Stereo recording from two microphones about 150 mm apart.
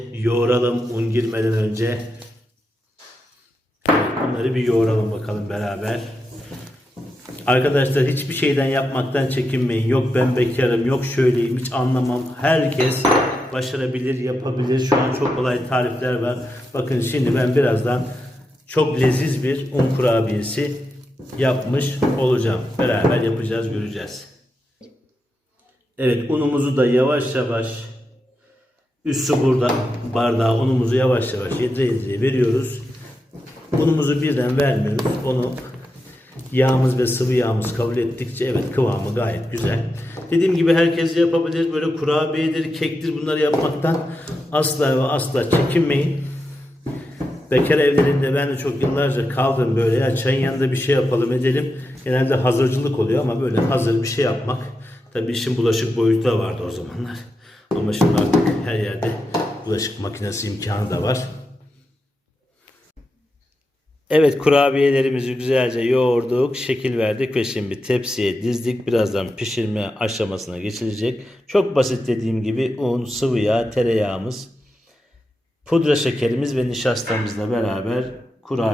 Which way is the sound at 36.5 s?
15° left (ahead or behind).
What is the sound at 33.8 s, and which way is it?
A man's voice, 15° left (ahead or behind).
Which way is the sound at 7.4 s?
10° left (ahead or behind).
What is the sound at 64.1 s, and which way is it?
A man's voice, 5° right (ahead or behind).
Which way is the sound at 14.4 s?
25° right (ahead or behind).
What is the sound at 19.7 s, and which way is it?
A man's voice, 10° left (ahead or behind).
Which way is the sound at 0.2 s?
15° right (ahead or behind).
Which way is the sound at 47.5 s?
15° left (ahead or behind).